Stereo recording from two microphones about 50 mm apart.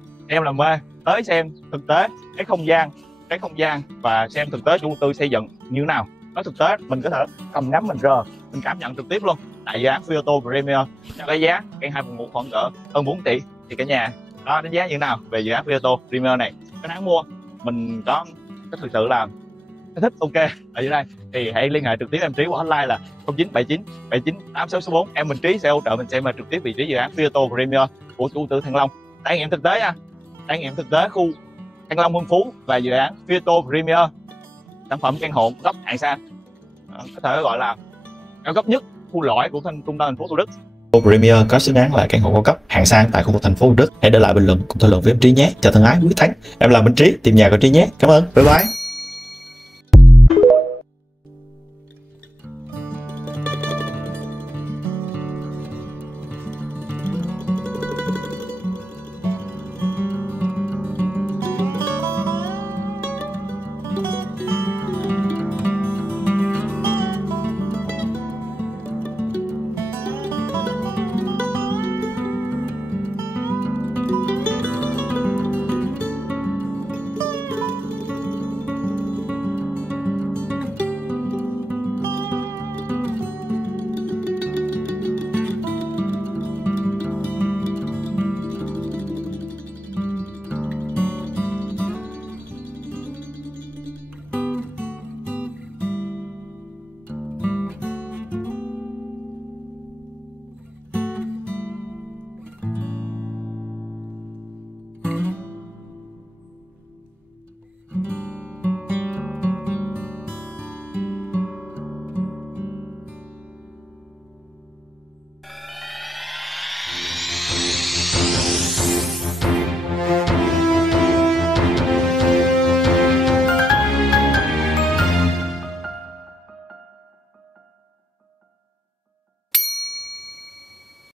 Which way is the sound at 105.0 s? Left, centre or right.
Right.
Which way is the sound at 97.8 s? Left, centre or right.
Right.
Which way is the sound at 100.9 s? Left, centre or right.
Right.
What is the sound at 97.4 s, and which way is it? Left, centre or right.
Music, right.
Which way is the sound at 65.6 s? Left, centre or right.
Right.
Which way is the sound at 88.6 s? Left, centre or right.
Left.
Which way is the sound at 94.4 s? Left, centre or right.
Right.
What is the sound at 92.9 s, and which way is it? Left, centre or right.
Music, left.